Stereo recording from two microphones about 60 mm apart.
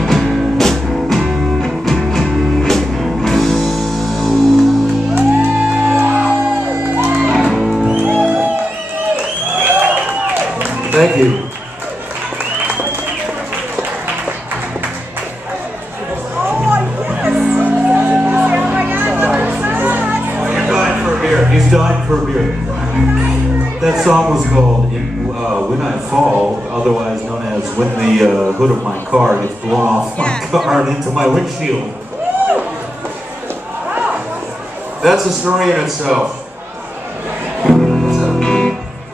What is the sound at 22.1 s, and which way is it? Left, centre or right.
Speech, centre.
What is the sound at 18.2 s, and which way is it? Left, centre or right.
Music, right.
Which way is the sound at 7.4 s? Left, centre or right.
Centre.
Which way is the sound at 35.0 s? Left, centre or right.
Centre.